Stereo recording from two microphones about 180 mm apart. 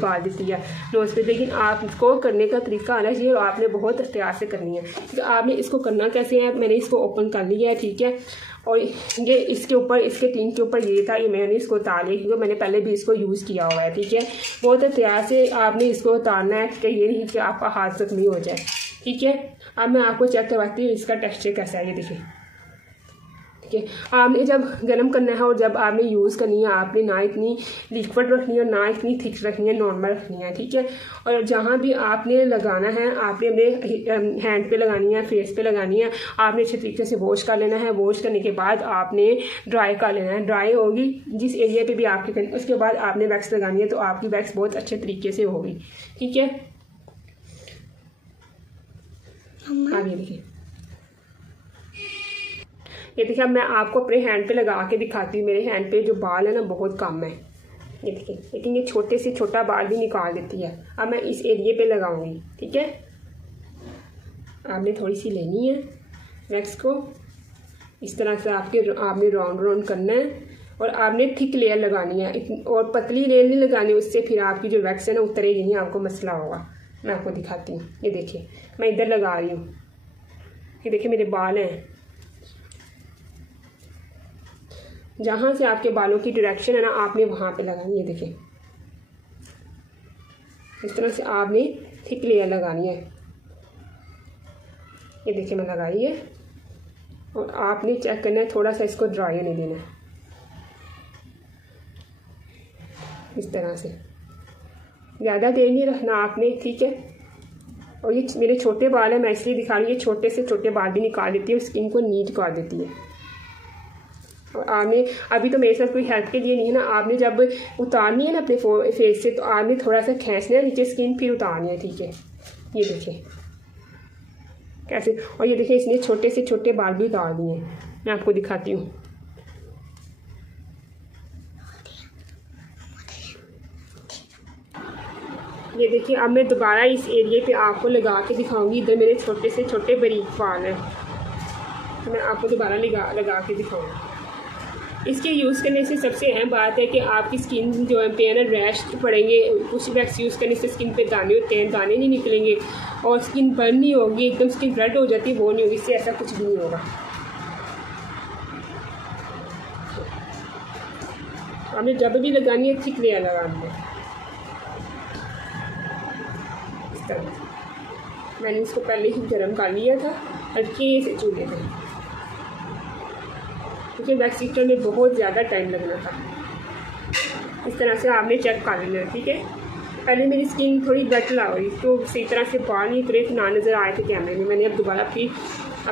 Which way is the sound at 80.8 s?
5° right (ahead or behind).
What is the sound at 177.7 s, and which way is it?
A woman's voice, 20° right (ahead or behind).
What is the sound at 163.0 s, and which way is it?
A woman's voice, 25° right (ahead or behind).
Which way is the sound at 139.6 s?
Centre (ahead or behind).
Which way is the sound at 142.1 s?
15° right (ahead or behind).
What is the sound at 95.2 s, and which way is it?
A woman's voice, 15° right (ahead or behind).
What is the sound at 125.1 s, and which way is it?
A woman's voice, 15° right (ahead or behind).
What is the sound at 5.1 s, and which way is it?
A woman's voice, 20° right (ahead or behind).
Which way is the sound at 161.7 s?
30° right (ahead or behind).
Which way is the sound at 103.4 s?
25° right (ahead or behind).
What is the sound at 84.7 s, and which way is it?
A woman's voice, 25° right (ahead or behind).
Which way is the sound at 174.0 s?
25° right (ahead or behind).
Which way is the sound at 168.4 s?
25° right (ahead or behind).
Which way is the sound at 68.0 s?
30° right (ahead or behind).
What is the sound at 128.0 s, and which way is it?
Speech, 10° right (ahead or behind).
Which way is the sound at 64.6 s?
40° right (ahead or behind).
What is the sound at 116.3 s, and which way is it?
A woman's voice, 15° right (ahead or behind).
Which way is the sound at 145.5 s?
40° right (ahead or behind).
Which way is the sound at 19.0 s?
30° right (ahead or behind).